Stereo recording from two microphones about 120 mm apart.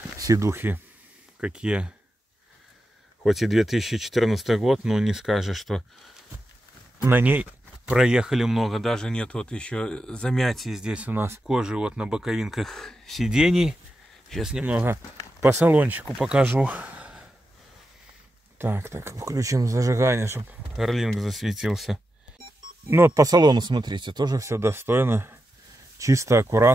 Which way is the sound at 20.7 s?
Centre (ahead or behind).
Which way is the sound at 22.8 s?
20° right (ahead or behind).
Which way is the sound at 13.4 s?
5° right (ahead or behind).